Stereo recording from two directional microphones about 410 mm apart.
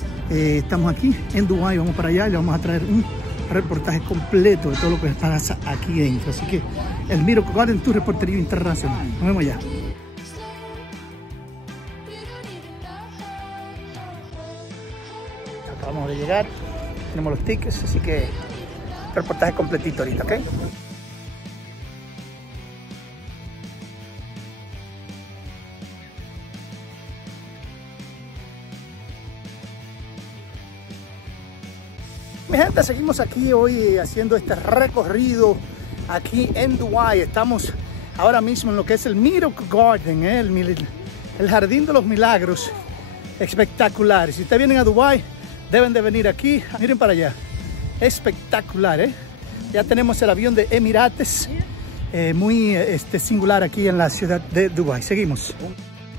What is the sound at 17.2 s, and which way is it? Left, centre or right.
Speech, centre.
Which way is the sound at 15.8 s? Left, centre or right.
Centre.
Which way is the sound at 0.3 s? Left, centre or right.
Centre.